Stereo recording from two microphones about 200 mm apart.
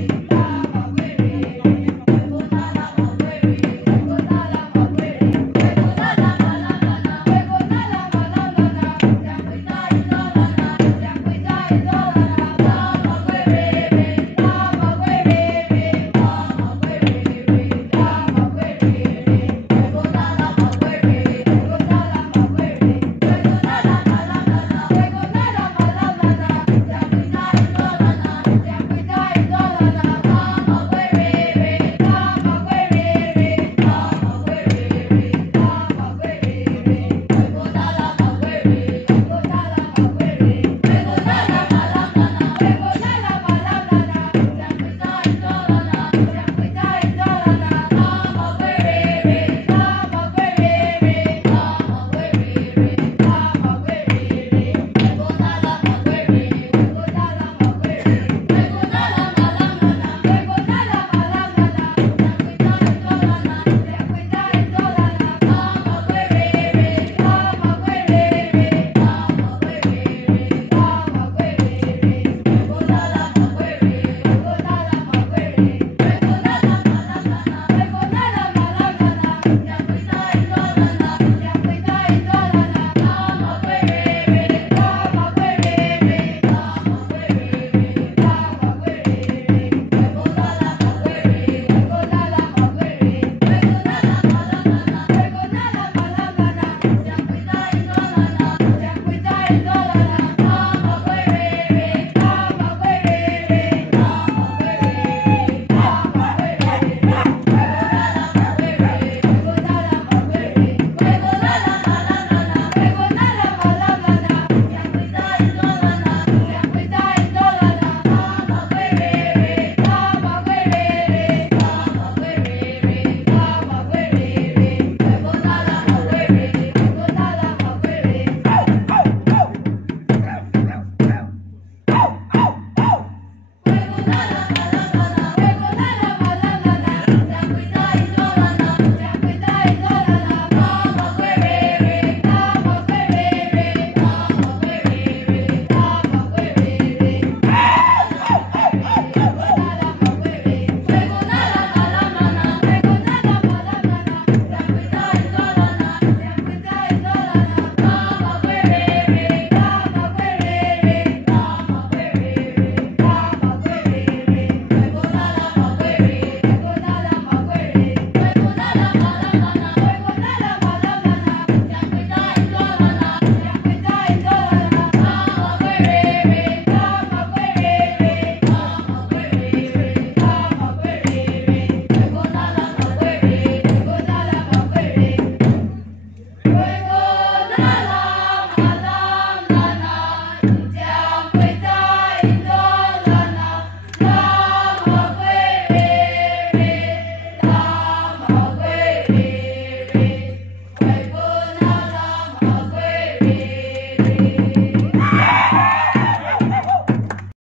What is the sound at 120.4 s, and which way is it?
Music, 40° left (ahead or behind).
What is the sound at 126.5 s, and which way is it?
Music, 45° left (ahead or behind).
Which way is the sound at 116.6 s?
40° left (ahead or behind).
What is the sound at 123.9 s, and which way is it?
Music, 40° left (ahead or behind).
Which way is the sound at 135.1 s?
45° left (ahead or behind).